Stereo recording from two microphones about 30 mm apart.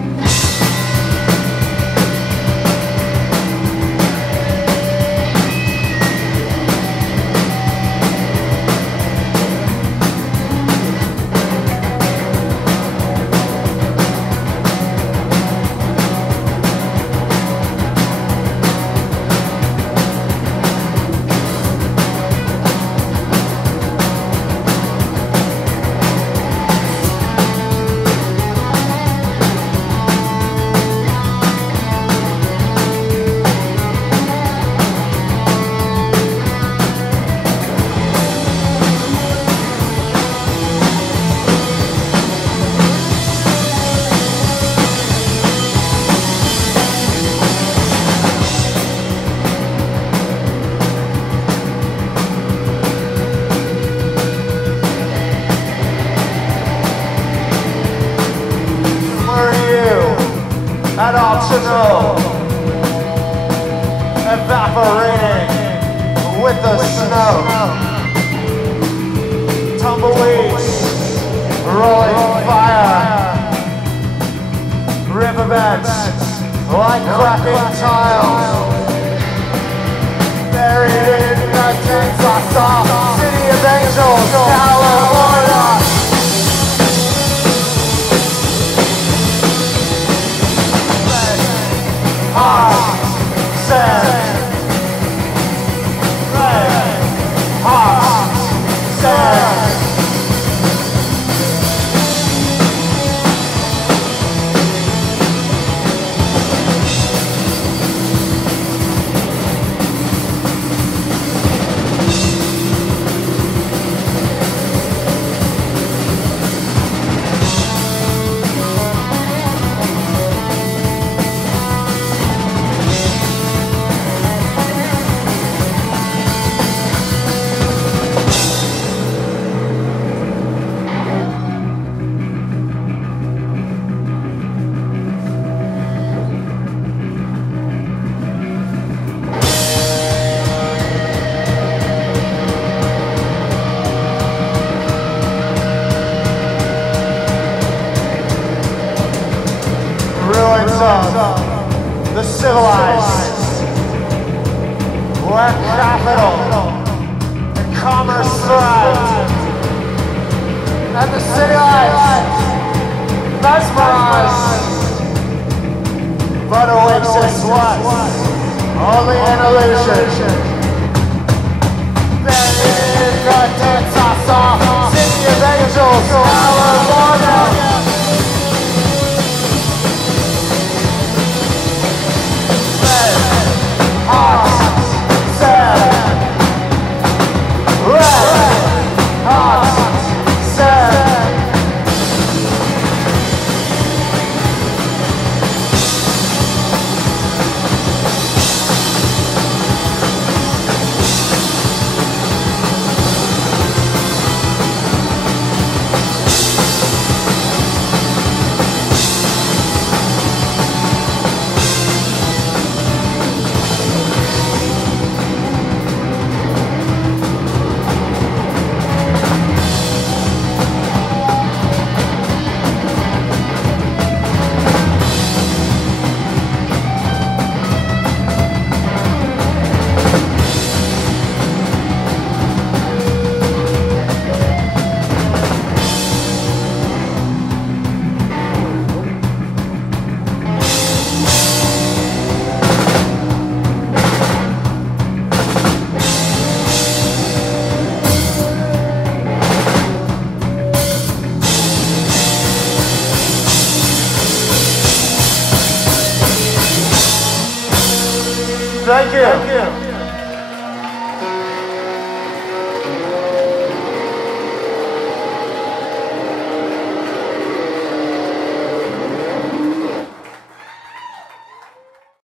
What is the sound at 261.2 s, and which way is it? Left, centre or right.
Music, centre.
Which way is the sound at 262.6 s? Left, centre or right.
Centre.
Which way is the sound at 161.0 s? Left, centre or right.
Left.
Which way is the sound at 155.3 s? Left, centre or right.
Left.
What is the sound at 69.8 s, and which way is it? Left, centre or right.
Music, centre.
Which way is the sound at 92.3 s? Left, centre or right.
Left.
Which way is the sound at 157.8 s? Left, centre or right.
Centre.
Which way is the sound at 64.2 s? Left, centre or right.
Centre.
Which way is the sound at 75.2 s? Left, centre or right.
Left.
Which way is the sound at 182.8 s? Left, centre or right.
Centre.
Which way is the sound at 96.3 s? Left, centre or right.
Left.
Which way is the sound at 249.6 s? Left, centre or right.
Centre.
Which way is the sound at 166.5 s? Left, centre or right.
Left.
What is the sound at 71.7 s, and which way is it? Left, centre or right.
Music, centre.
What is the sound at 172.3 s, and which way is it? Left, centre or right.
Music, centre.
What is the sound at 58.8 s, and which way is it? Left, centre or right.
Music, centre.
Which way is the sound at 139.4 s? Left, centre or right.
Centre.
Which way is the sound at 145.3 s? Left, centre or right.
Centre.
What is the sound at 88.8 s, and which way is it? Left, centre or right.
Music, centre.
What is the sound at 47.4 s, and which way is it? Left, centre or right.
Music, centre.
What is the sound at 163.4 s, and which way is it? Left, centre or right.
Music, left.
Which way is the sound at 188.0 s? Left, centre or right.
Centre.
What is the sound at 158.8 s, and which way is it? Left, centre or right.
Music, centre.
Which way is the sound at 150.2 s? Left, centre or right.
Left.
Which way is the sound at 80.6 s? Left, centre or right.
Left.